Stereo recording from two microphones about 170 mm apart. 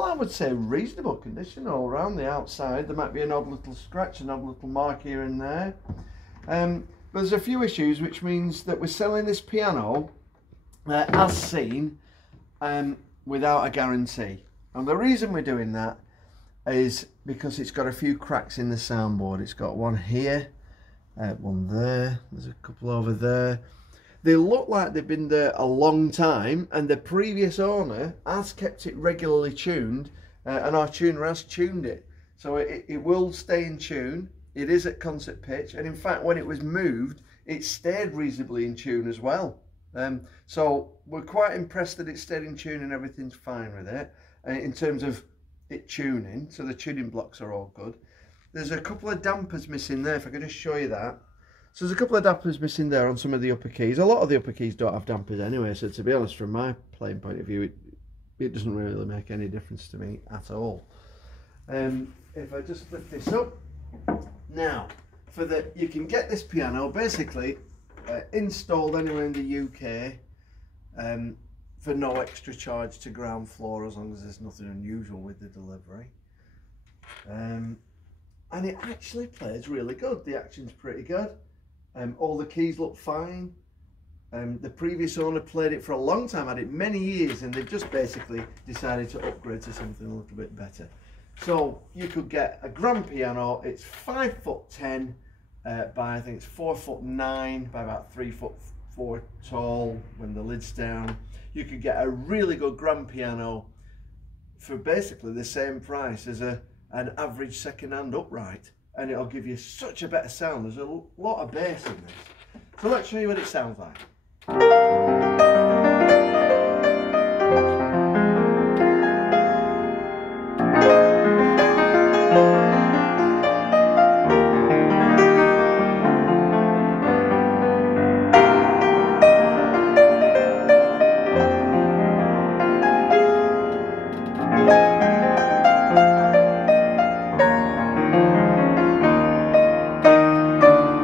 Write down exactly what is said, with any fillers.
I would say reasonable condition all around the outside. There might be an odd little scratch, an odd little mark here and there. Um, but there's a few issues, which means that we're selling this piano uh, as seen um, without a guarantee. And the reason we're doing that is because it's got a few cracks in the soundboard. It's got one here, uh, one there, there's a couple over there. They look like they've been there a long time, and the previous owner has kept it regularly tuned, uh, and our tuner has tuned it. So it, it will stay in tune. It is at concert pitch, and in fact when it was moved it stayed reasonably in tune as well. Um, so we're quite impressed that it stayed in tune and everything's fine with it uh, in terms of it tuning. So the tuning blocks are all good. There's a couple of dampers missing there, if I could just show you that. So there's a couple of dampers missing there on some of the upper keys. A lot of the upper keys don't have dampers anyway, so to be honest, from my playing point of view, it, it doesn't really make any difference to me at all. Um, if I just lift this up, now, for the, you can get this piano basically uh, installed anywhere in the U K um, for no extra charge to ground floor, as long as there's nothing unusual with the delivery. Um, and it actually plays really good. The action's pretty good. Um, all the keys look fine. Um, the previous owner played it for a long time, had it many years, and they've just basically decided to upgrade to something a little bit better. So you could get a grand piano. It's five foot ten uh, by I think it's four foot nine by about three foot four tall when the lid's down. You could get a really good grand piano for basically the same price as a an average second-hand upright, and it'll give you such a better sound. There's a lot of bass in this. So let's show you what it sounds like.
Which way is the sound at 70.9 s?
25° left (ahead or behind).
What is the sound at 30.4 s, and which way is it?
Speech, 10° right (ahead or behind).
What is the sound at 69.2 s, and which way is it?
Speech, 20° left (ahead or behind).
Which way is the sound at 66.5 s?
15° left (ahead or behind).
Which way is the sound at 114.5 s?
Centre (ahead or behind).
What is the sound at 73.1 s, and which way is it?
Speech, 30° left (ahead or behind).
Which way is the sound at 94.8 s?
15° left (ahead or behind).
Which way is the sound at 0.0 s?
25° right (ahead or behind).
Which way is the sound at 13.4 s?
25° right (ahead or behind).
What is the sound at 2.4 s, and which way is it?
Speech, 30° right (ahead or behind).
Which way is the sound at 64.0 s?
10° left (ahead or behind).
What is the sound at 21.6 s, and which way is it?
Speech, 40° right (ahead or behind).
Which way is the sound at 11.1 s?
Centre (ahead or behind).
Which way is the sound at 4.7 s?
Centre (ahead or behind).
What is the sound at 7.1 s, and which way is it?
Speech, 30° right (ahead or behind).